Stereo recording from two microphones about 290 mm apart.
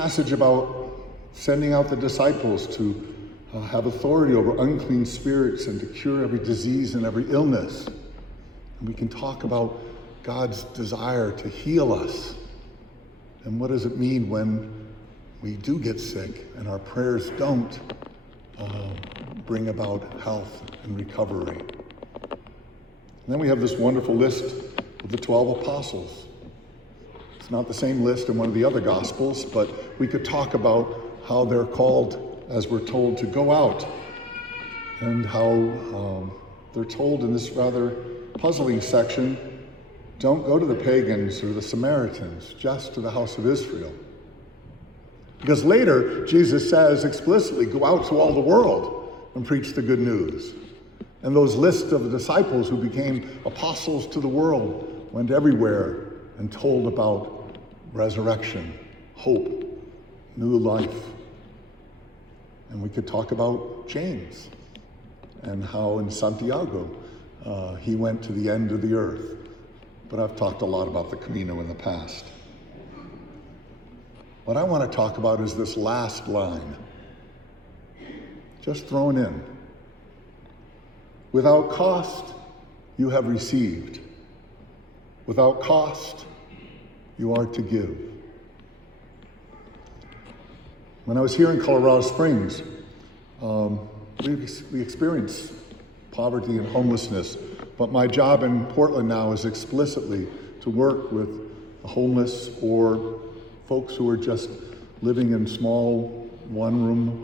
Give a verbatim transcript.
Passage about sending out the disciples to uh, have authority over unclean spirits and to cure every disease and every illness. And we can talk about God's desire to heal us. And what does it mean when we do get sick and our prayers don't uh, bring about health and recovery? And then we have this wonderful list of the twelve apostles. It's not the same list in one of the other Gospels, but we could talk about how they're called, as we're told, to go out, and how um, they're told in this rather puzzling section, don't go to the pagans or the Samaritans, just to the house of Israel. Because later, Jesus says explicitly, go out to all the world and preach the good news. And those lists of the disciples who became apostles to the world went everywhere and told about resurrection, hope, new life. And we could talk about James and how in Santiago uh, he went to the end of the earth. But I've talked a lot about the Camino in the past. What I want to talk about is this last line, just thrown in. Without cost, you have received. Without cost, you are to give. When I was here in Colorado Springs, um, we, we experienced poverty and homelessness, but my job in Portland now is explicitly to work with the homeless or folks who are just living in small one-room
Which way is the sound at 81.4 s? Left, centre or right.
Centre.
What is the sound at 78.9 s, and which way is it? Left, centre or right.
Speech, centre.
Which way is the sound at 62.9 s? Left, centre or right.
Centre.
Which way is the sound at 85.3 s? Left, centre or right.
Centre.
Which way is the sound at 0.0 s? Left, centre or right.
Centre.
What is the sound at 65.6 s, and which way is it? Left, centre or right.
Speech, centre.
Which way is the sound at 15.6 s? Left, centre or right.
Centre.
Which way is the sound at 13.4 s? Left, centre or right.
Centre.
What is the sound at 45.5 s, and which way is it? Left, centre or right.
A man's voice, centre.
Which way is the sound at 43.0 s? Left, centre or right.
Centre.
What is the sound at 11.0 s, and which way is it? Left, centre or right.
A man's voice, centre.